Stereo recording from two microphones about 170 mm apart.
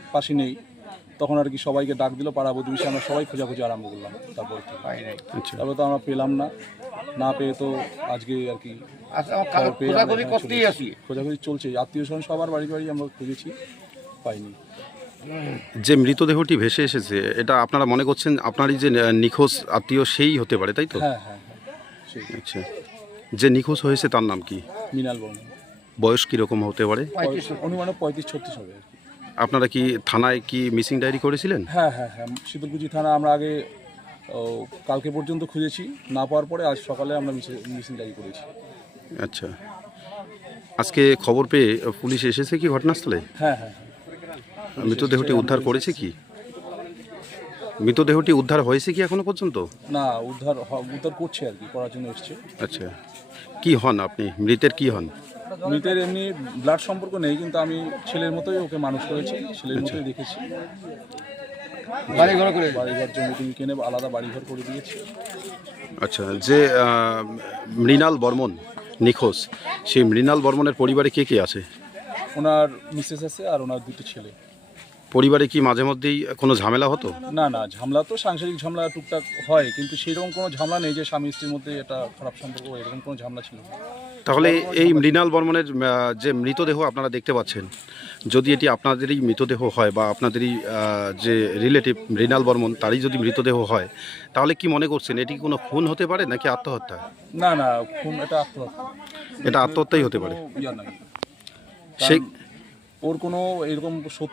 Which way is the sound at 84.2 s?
5° right (ahead or behind).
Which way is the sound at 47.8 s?
Centre (ahead or behind).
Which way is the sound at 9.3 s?
45° right (ahead or behind).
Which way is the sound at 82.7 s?
Centre (ahead or behind).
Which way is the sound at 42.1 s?
Centre (ahead or behind).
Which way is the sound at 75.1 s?
5° right (ahead or behind).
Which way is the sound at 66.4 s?
Centre (ahead or behind).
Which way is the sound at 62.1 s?
40° right (ahead or behind).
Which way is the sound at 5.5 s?
Centre (ahead or behind).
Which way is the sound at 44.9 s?
Centre (ahead or behind).